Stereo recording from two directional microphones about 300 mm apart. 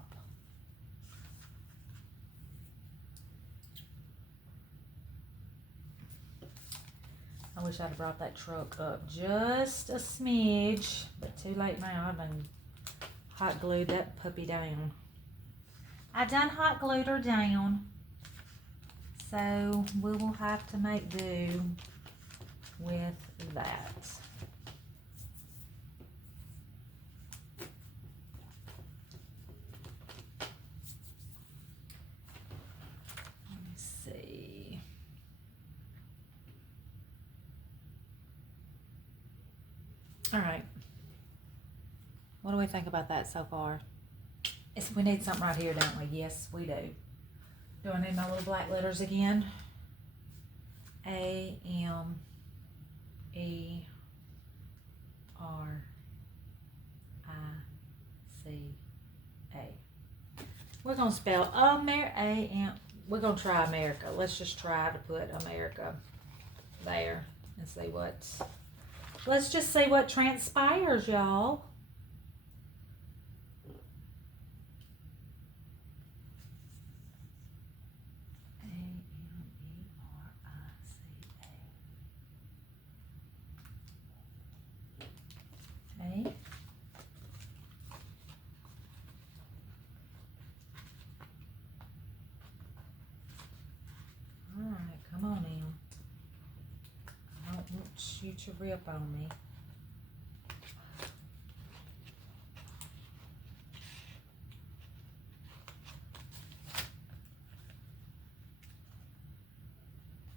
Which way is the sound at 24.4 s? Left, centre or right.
Centre.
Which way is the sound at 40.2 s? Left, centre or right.
Right.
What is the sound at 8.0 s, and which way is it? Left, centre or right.
Speech, centre.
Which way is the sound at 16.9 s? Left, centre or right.
Centre.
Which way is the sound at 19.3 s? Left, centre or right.
Centre.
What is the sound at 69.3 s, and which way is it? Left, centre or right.
Speech, centre.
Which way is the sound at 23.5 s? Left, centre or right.
Centre.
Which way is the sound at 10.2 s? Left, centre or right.
Centre.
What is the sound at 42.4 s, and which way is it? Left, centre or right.
Speech, centre.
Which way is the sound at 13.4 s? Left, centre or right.
Centre.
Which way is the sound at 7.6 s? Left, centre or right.
Centre.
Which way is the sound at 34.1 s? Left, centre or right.
Right.